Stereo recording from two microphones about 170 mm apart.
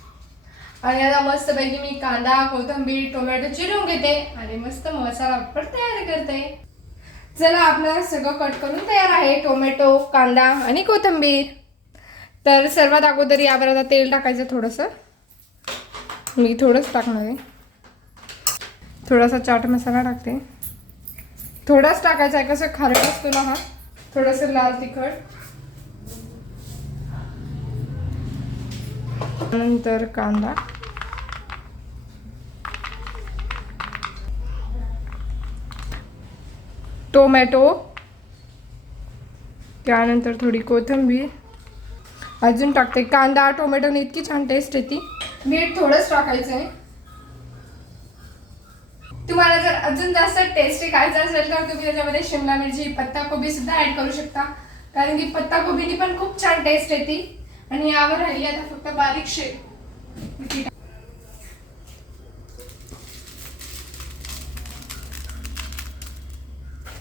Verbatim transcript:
आणि आता मस्तपैकी मी कांदा, कोथिंबीर, टोमॅटो चिरून घेते आणि मस्त मसाला पण तयार करते. चला आपलं सगळं कट करून तयार आहे. टोमॅटो, कांदा आणि कोथिंबीर. तर सर्वात अगोदर यावर आता तेल टाकायचं थोडंसं. मी थोडंच टाकणार आहे. थोडासा चाट मसाला टाकते. थोडाच टाकायचा आहे, कसं खारट असतो ना हा. थोडंसं लाल तिखट, नंतर कांदा, टोमॅटो, त्यानंतर थोडी कोथिंबीर, अजून टाकते कांदा. टोमॅटोने इतकी छान टेस्ट येते. मीठ थोडंच टाकायचं आहे. तुम्हाला जर अजून जास्त टेस्टी खायचं असेल तर तुम्ही त्याच्यामध्ये शिमला मिरची, पत्ताकोबी सुद्धा ऍड करू शकता, कारण की पत्ताकोबीनी पण खूप छान टेस्ट येते. आणि यावर राहिली आता फक्त बारीक शेप.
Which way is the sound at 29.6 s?
25° left (ahead or behind).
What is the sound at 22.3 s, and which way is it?
A woman's voice, 20° left (ahead or behind).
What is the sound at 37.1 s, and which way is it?
A woman's voice, 10° left (ahead or behind).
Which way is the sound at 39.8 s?
10° left (ahead or behind).